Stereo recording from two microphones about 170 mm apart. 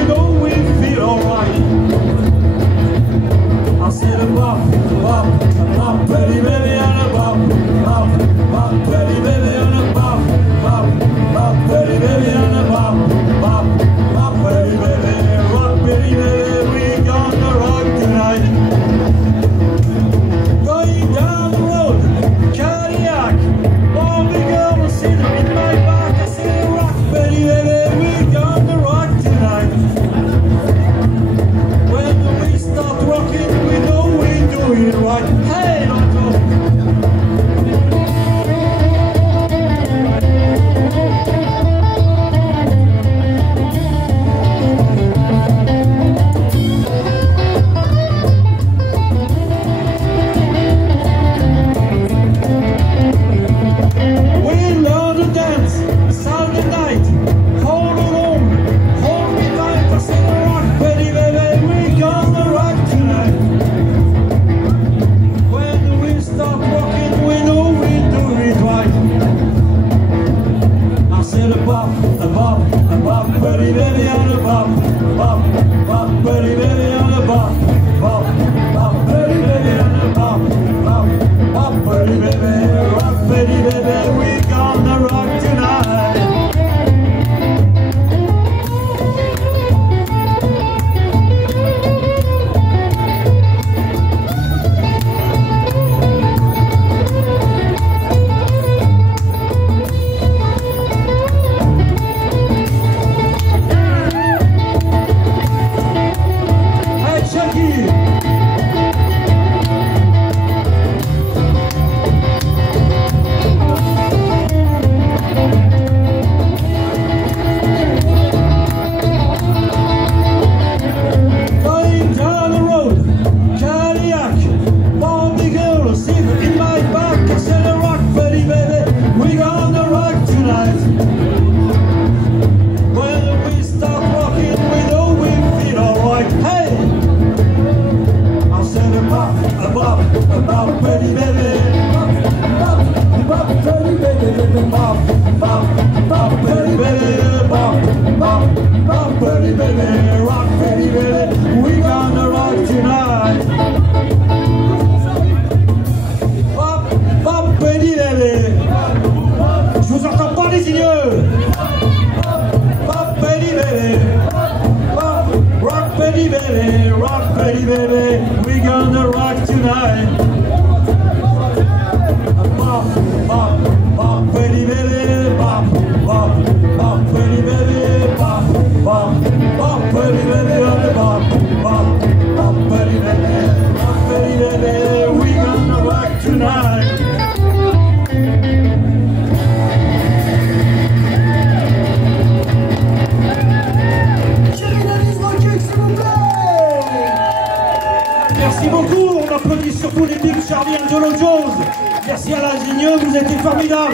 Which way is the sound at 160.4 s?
30° right (ahead or behind).